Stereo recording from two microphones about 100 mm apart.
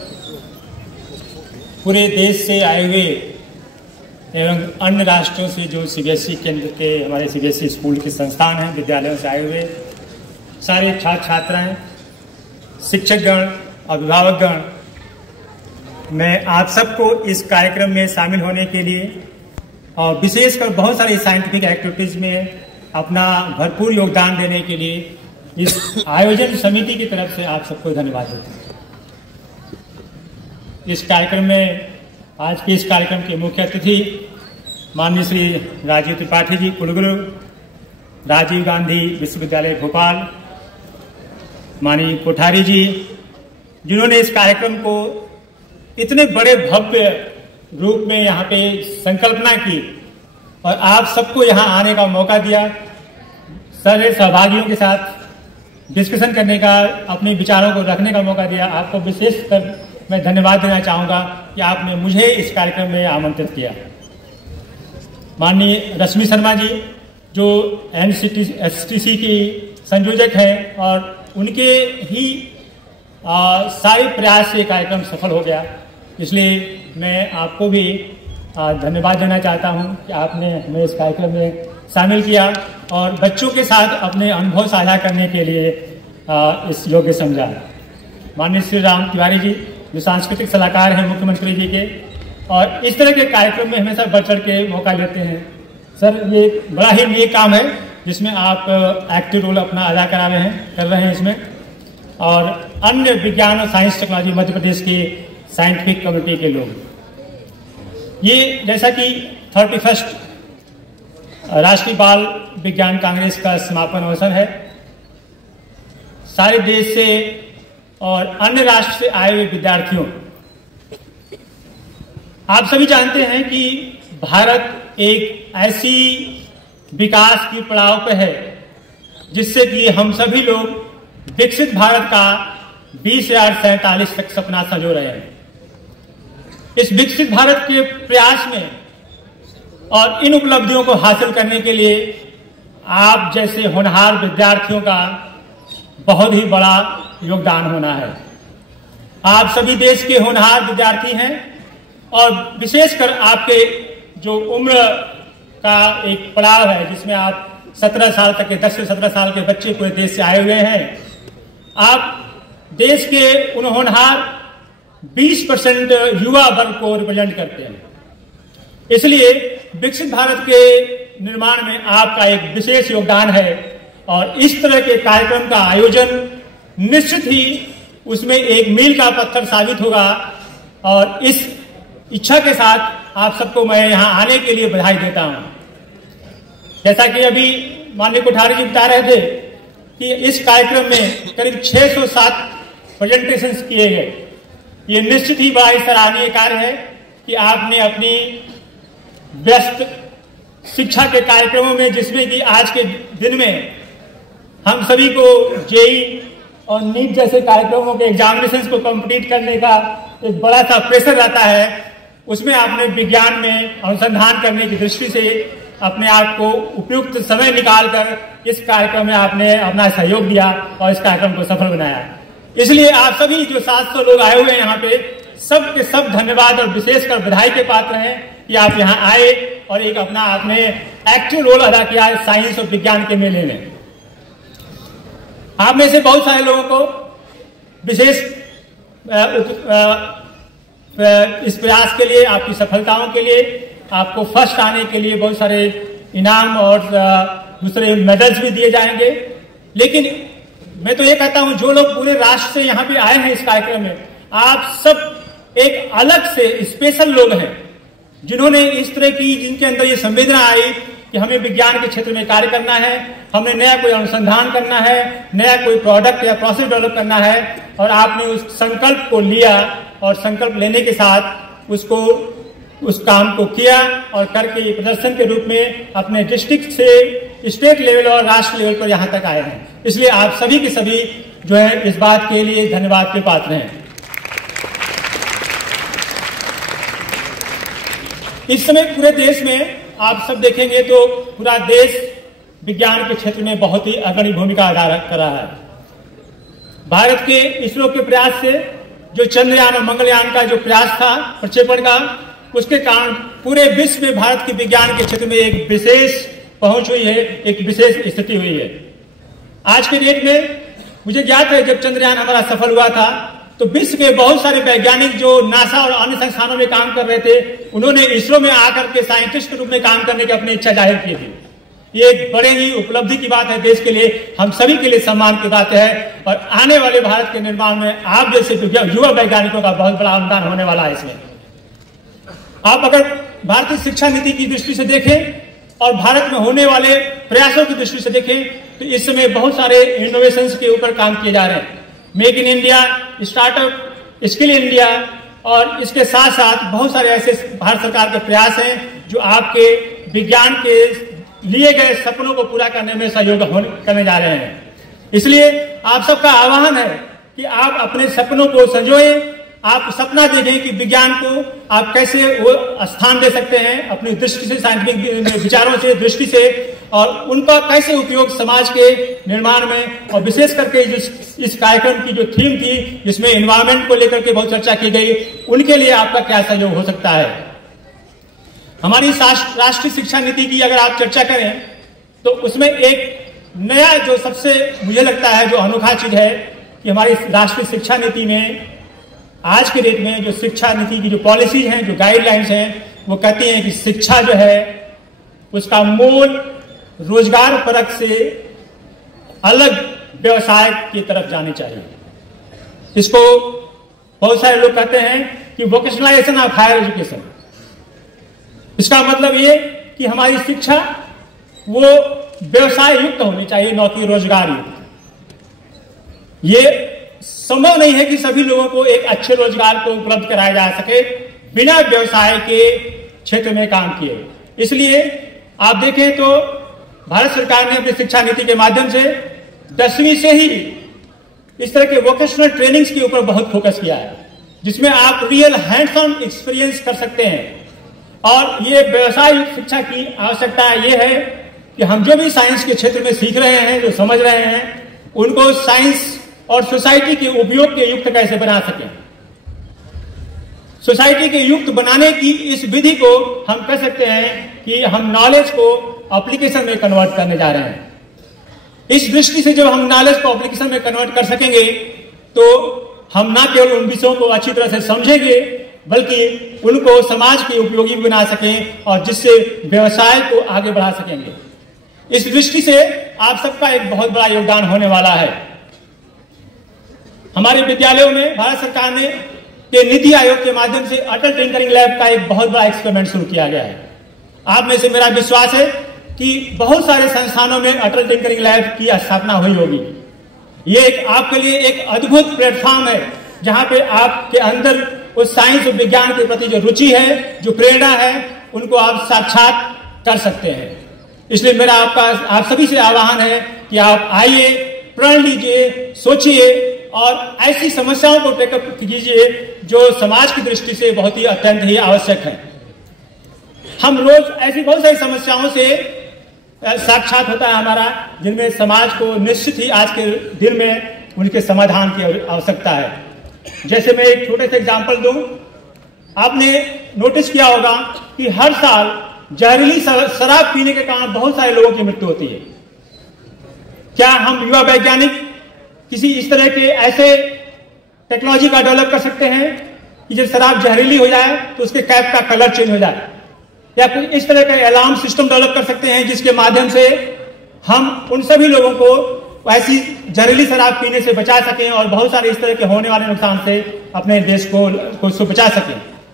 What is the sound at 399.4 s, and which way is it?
A man's voice, 45° left (ahead or behind).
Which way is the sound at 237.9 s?
50° left (ahead or behind).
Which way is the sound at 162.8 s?
50° left (ahead or behind).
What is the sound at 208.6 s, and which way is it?
A man's voice, 50° left (ahead or behind).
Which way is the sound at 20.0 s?
45° left (ahead or behind).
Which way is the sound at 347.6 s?
45° left (ahead or behind).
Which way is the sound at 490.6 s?
45° left (ahead or behind).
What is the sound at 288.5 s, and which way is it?
A man's voice, 50° left (ahead or behind).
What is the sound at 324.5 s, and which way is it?
A man's voice, 50° left (ahead or behind).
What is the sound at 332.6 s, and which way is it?
A man's voice, 45° left (ahead or behind).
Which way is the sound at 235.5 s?
45° left (ahead or behind).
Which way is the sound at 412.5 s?
50° left (ahead or behind).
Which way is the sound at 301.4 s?
50° left (ahead or behind).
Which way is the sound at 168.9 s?
45° left (ahead or behind).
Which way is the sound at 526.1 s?
40° left (ahead or behind).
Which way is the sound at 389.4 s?
45° left (ahead or behind).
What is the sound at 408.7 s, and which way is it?
A man's voice, 50° left (ahead or behind).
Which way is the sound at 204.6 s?
45° left (ahead or behind).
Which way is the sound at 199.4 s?
45° left (ahead or behind).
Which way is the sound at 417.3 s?
50° left (ahead or behind).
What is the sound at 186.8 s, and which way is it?
A man's voice, 45° left (ahead or behind).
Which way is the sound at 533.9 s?
35° left (ahead or behind).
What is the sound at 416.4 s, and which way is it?
A man's voice, 50° left (ahead or behind).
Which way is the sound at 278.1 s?
50° left (ahead or behind).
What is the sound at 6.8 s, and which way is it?
A man's voice, 40° left (ahead or behind).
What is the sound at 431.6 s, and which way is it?
A man's voice, 50° left (ahead or behind).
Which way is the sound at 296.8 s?
50° left (ahead or behind).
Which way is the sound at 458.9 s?
50° left (ahead or behind).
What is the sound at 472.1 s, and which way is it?
A man's voice, 50° left (ahead or behind).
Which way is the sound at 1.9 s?
55° left (ahead or behind).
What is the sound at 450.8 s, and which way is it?
A man's voice, 50° left (ahead or behind).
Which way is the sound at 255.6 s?
50° left (ahead or behind).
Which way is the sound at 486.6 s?
50° left (ahead or behind).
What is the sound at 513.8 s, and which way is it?
A man's voice, 50° left (ahead or behind).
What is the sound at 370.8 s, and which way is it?
A man's voice, 50° left (ahead or behind).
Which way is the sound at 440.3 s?
50° left (ahead or behind).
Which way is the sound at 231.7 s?
45° left (ahead or behind).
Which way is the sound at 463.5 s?
50° left (ahead or behind).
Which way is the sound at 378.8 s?
50° left (ahead or behind).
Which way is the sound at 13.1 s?
40° left (ahead or behind).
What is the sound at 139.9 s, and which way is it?
A man's voice, 45° left (ahead or behind).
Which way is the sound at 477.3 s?
45° left (ahead or behind).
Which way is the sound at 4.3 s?
55° left (ahead or behind).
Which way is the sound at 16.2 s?
35° left (ahead or behind).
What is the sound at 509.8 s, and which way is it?
A man's voice, 50° left (ahead or behind).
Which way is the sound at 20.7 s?
35° left (ahead or behind).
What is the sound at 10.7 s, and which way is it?
Speech, 45° left (ahead or behind).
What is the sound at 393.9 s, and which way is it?
A man's voice, 50° left (ahead or behind).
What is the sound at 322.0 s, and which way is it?
A man's voice, 45° left (ahead or behind).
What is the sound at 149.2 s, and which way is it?
A man's voice, 45° left (ahead or behind).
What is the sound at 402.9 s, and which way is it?
A man's voice, 45° left (ahead or behind).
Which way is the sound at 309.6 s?
45° left (ahead or behind).